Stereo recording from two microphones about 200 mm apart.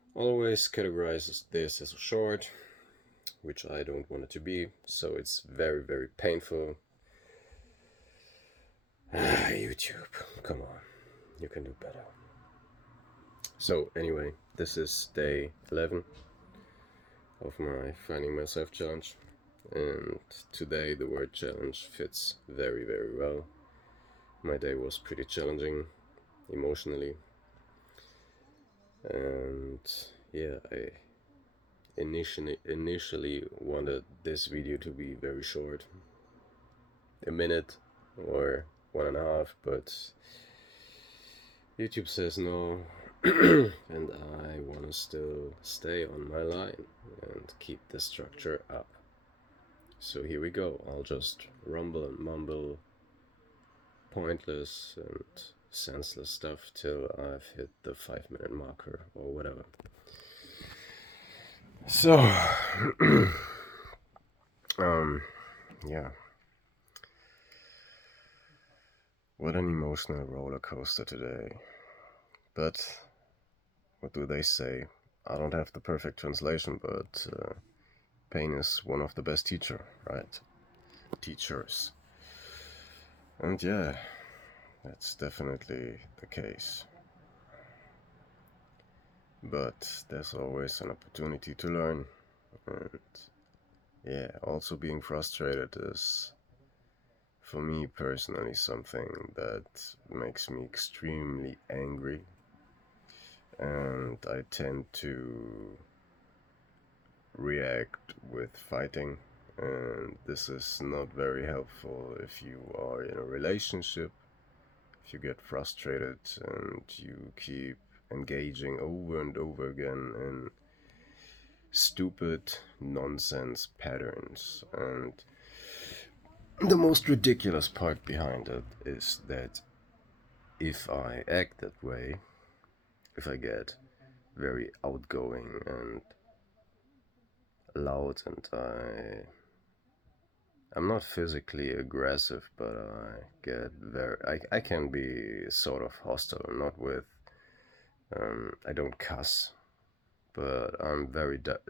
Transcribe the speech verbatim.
always categorize this as a short, which I don't want it to be, so it's very, very painful. Ah, YouTube, come on, you can do better. So anyway, this is day eleven of my Finding Myself challenge, and today the word challenge fits very, very well. My day was pretty challenging emotionally, and yeah, I initially initially wanted this video to be very short, a minute or one and a half, but YouTube says no. And I want to still stay on my line and keep the structure up. So here we go. I'll just rumble and mumble pointless and senseless stuff till I've hit the five minute marker or whatever. So um yeah, what an emotional roller coaster today. But what do they say? I don't have the perfect translation, but uh, pain is one of the best teacher, right? Teachers. And yeah, that's definitely the case. But there's always an opportunity to learn. And yeah, also being frustrated is, for me personally, something that makes me extremely angry. And I tend to react with fighting, and this is not very helpful if you are in a relationship. If you get frustrated and you keep engaging over and over again in stupid nonsense patterns, and the most ridiculous part behind it is that if I act that way, if I get very outgoing and loud, and I I'm not physically aggressive, but I get very I, I can be sort of hostile, not with um, I don't cuss, but I'm very di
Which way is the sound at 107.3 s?
15° left (ahead or behind).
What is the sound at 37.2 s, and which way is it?
Speech, 20° left (ahead or behind).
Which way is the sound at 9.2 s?
10° left (ahead or behind).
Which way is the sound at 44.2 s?
25° left (ahead or behind).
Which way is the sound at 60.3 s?
15° left (ahead or behind).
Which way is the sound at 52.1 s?
25° left (ahead or behind).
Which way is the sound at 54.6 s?
70° left (ahead or behind).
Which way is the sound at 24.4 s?
25° left (ahead or behind).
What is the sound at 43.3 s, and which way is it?
Speech, 25° left (ahead or behind).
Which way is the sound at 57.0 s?
25° left (ahead or behind).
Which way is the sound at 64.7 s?
15° left (ahead or behind).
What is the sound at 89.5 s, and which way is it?
Speech, 15° left (ahead or behind).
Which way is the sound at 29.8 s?
65° left (ahead or behind).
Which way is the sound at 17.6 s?
10° left (ahead or behind).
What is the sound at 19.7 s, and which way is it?
Speech, 25° left (ahead or behind).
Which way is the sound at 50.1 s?
20° left (ahead or behind).